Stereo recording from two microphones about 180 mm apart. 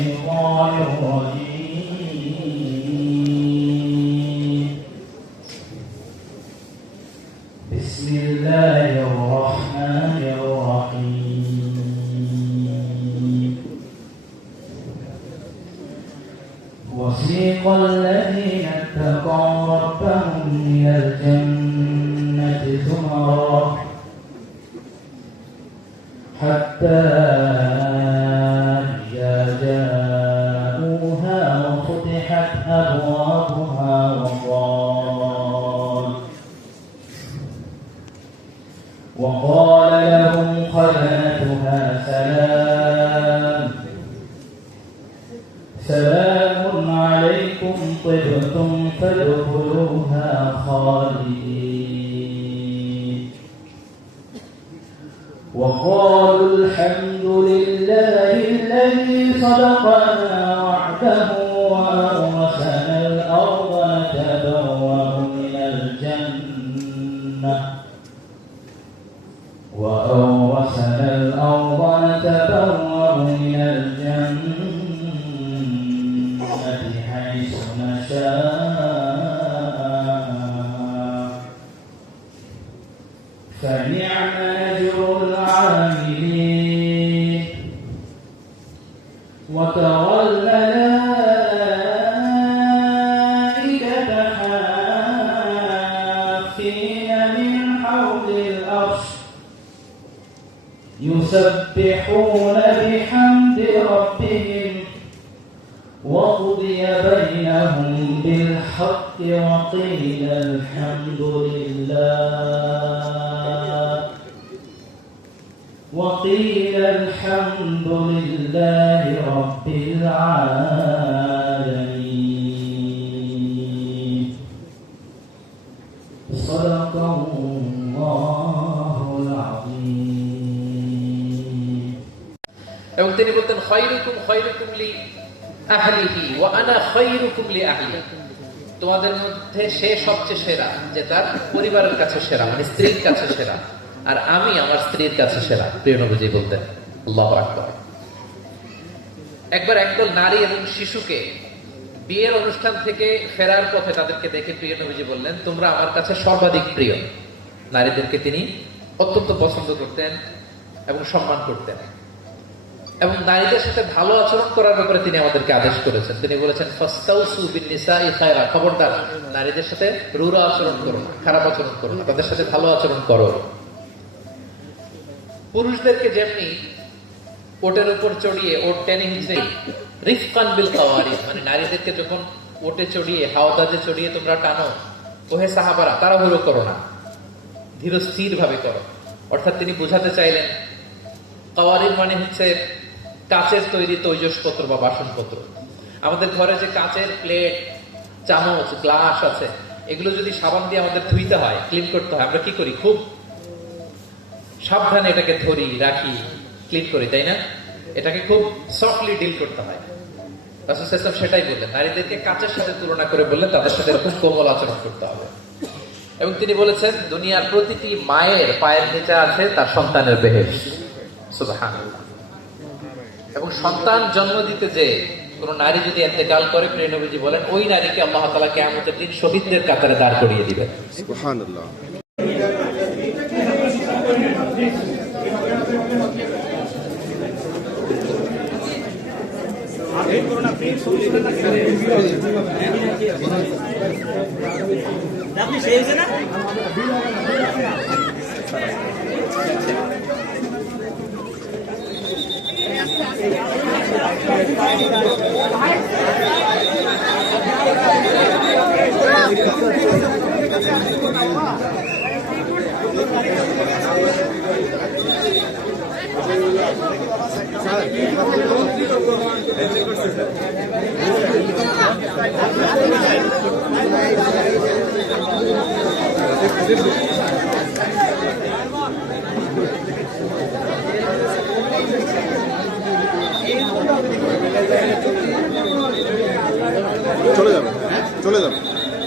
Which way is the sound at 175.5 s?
45° right (ahead or behind).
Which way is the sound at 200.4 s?
45° right (ahead or behind).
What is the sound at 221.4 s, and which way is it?
A man's voice, 10° right (ahead or behind).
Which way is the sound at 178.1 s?
50° right (ahead or behind).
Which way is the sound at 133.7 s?
55° right (ahead or behind).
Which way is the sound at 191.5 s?
50° right (ahead or behind).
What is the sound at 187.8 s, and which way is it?
A man's voice, 45° right (ahead or behind).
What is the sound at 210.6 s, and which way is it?
A man's voice, 50° right (ahead or behind).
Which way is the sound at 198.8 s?
45° right (ahead or behind).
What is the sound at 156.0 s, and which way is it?
A man's voice, 50° right (ahead or behind).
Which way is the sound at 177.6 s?
50° right (ahead or behind).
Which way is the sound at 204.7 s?
50° right (ahead or behind).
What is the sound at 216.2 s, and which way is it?
A man's voice, 35° right (ahead or behind).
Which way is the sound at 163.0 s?
50° right (ahead or behind).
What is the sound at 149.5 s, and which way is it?
A man's voice, 55° right (ahead or behind).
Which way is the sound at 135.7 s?
55° right (ahead or behind).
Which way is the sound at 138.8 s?
50° right (ahead or behind).